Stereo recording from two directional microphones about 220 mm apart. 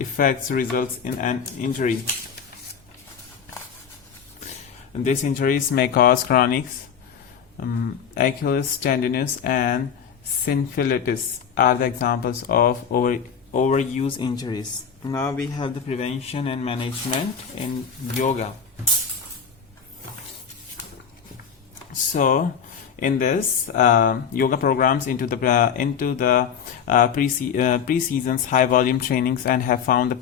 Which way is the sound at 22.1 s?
35° left (ahead or behind).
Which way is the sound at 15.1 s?
15° left (ahead or behind).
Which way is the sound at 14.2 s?
20° left (ahead or behind).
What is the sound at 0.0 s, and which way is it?
Speech, 35° left (ahead or behind).